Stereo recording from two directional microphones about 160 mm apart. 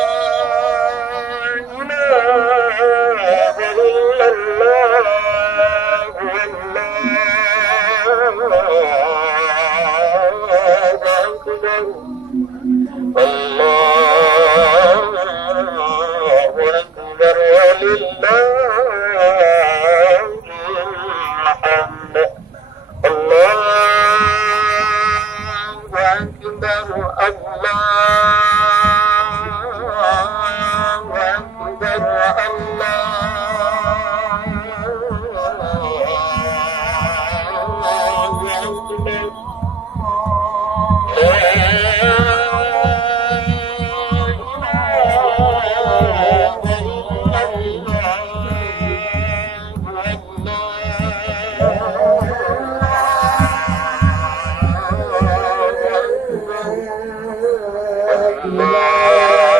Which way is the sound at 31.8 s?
10° left (ahead or behind).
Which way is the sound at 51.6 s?
30° left (ahead or behind).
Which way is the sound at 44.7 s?
30° left (ahead or behind).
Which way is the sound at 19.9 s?
15° right (ahead or behind).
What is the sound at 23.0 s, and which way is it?
Dog, 10° right (ahead or behind).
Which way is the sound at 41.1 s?
35° left (ahead or behind).